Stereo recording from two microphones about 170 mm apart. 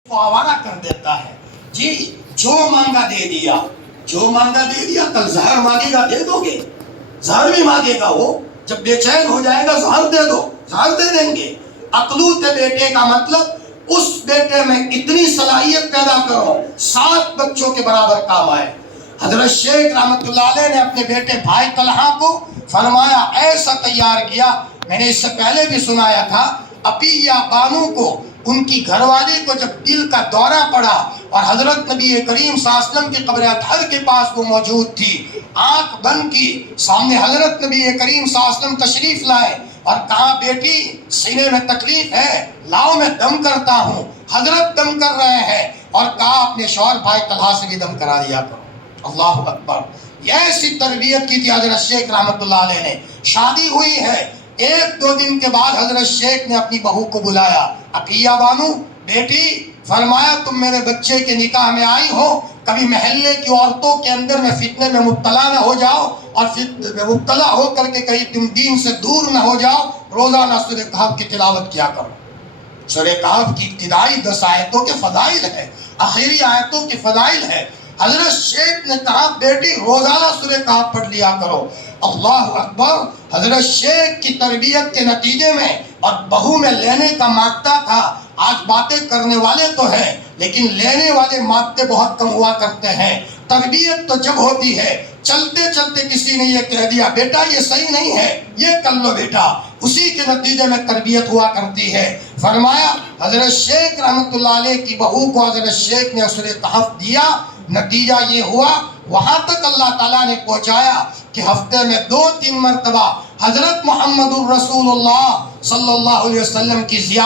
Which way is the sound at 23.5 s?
25° left (ahead or behind).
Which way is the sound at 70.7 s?
25° left (ahead or behind).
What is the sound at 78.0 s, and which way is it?
A man's voice, 25° left (ahead or behind).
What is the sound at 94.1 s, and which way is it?
A man's voice, 25° left (ahead or behind).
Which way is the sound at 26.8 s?
25° left (ahead or behind).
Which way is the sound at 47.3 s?
25° left (ahead or behind).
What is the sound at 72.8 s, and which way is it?
A man's voice, 25° left (ahead or behind).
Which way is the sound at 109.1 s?
25° left (ahead or behind).